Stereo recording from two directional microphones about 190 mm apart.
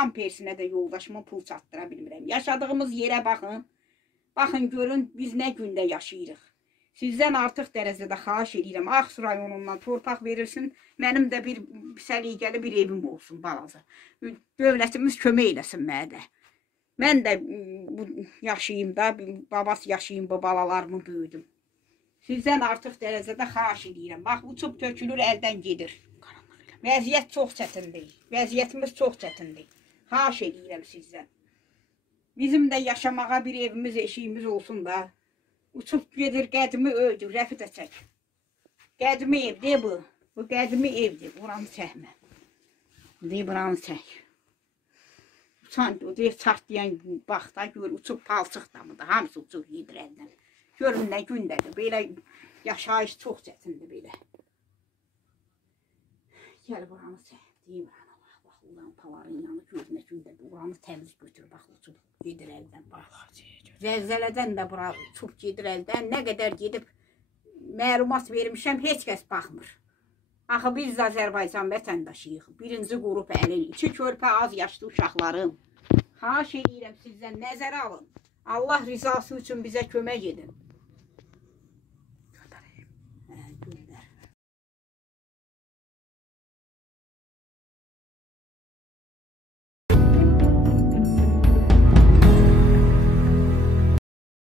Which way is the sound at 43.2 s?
15° right (ahead or behind).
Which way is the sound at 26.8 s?
30° right (ahead or behind).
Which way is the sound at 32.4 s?
20° right (ahead or behind).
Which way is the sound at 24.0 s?
25° right (ahead or behind).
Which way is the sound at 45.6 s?
45° left (ahead or behind).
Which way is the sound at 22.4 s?
10° right (ahead or behind).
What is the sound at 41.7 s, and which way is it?
Speech, 5° right (ahead or behind).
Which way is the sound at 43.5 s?
Centre (ahead or behind).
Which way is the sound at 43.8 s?
20° left (ahead or behind).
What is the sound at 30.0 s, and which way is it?
Speech, 25° right (ahead or behind).